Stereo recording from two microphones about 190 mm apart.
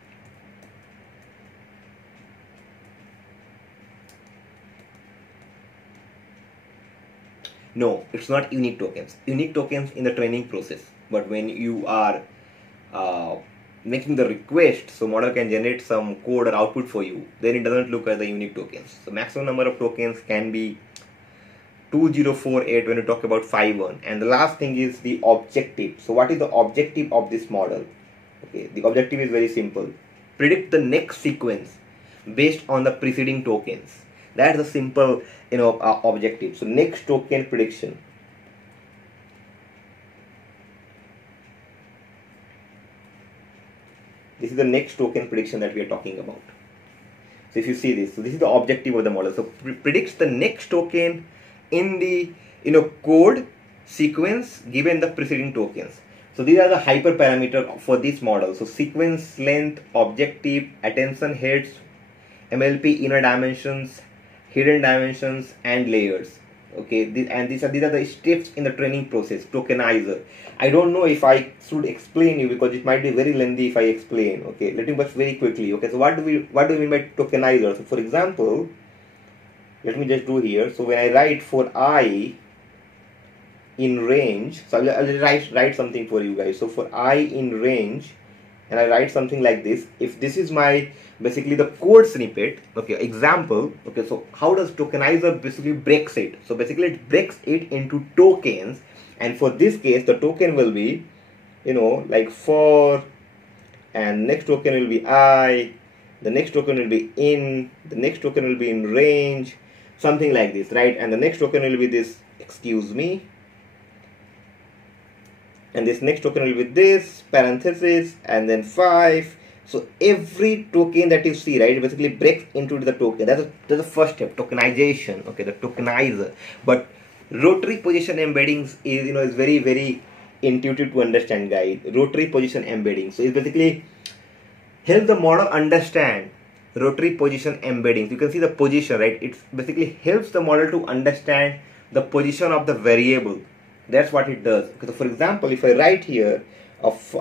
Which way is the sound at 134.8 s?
20° left (ahead or behind).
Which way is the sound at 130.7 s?
20° left (ahead or behind).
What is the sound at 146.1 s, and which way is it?
Speech, 25° left (ahead or behind).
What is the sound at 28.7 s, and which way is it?
Speech, 15° left (ahead or behind).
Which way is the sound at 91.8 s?
5° left (ahead or behind).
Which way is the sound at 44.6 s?
15° left (ahead or behind).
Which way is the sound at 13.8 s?
5° left (ahead or behind).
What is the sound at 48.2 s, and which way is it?
Speech, 10° left (ahead or behind).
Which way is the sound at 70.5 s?
10° left (ahead or behind).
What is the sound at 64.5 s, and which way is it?
Speech, 5° left (ahead or behind).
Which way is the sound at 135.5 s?
5° left (ahead or behind).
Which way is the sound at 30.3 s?
Centre (ahead or behind).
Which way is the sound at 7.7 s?
Centre (ahead or behind).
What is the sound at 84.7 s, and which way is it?
Speech, 20° left (ahead or behind).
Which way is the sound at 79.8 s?
20° left (ahead or behind).